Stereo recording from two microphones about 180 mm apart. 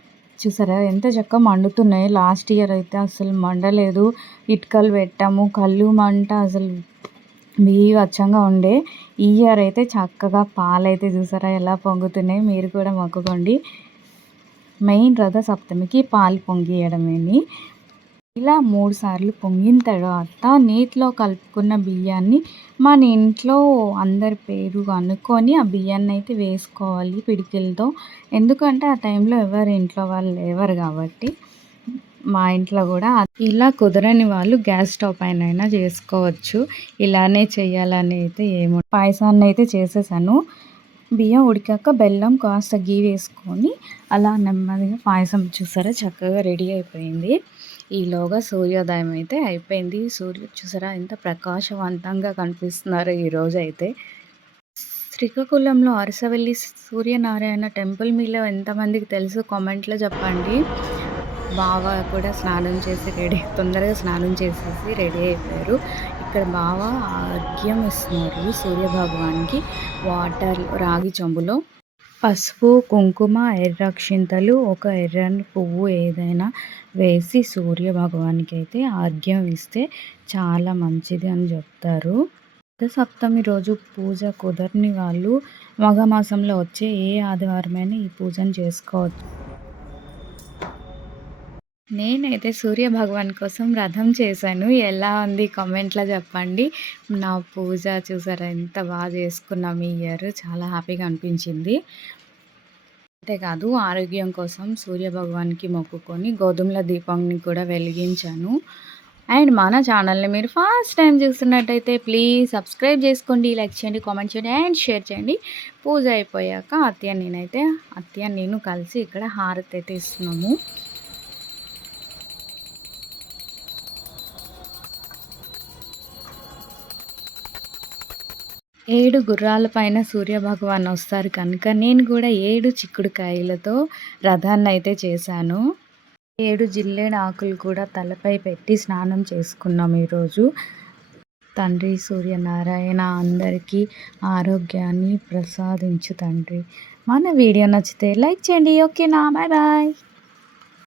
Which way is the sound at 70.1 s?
15° right (ahead or behind).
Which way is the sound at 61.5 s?
15° right (ahead or behind).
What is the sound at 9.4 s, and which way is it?
Speech, 10° right (ahead or behind).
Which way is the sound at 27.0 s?
75° right (ahead or behind).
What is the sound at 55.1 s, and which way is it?
Speech, 15° right (ahead or behind).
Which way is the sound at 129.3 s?
10° right (ahead or behind).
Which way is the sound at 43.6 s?
5° right (ahead or behind).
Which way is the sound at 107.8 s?
15° right (ahead or behind).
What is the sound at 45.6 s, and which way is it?
Speech, 30° right (ahead or behind).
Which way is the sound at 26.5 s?
5° right (ahead or behind).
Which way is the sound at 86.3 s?
15° right (ahead or behind).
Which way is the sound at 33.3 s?
15° right (ahead or behind).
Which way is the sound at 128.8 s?
15° right (ahead or behind).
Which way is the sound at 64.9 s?
20° right (ahead or behind).